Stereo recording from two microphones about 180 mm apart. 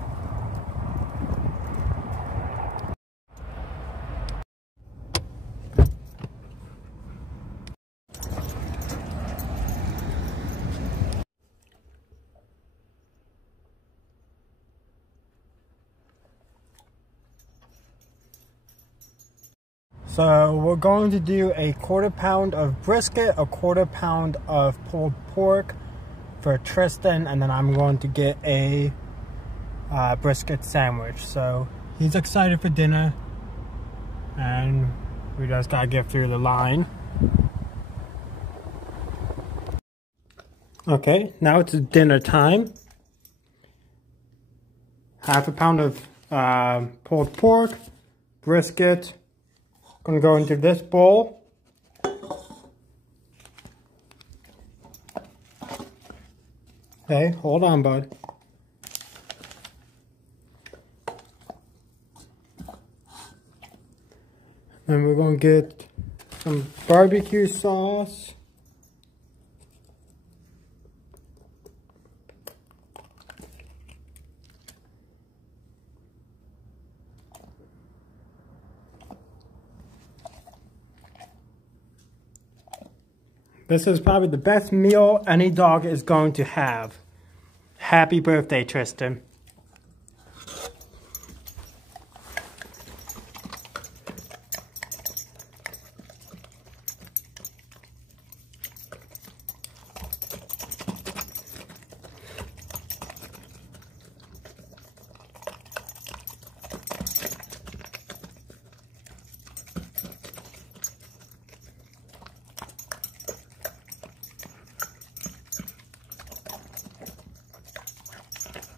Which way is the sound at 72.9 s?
35° left (ahead or behind).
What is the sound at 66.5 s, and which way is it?
Speech, 10° left (ahead or behind).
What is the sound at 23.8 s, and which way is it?
Speech, 15° right (ahead or behind).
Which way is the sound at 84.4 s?
15° left (ahead or behind).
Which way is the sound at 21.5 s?
15° right (ahead or behind).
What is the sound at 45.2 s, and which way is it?
Speech, 10° left (ahead or behind).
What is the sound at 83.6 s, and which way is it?
Speech, 45° left (ahead or behind).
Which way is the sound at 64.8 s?
55° left (ahead or behind).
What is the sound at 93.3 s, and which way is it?
Dog, 5° left (ahead or behind).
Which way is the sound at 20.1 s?
15° right (ahead or behind).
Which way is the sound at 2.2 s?
45° right (ahead or behind).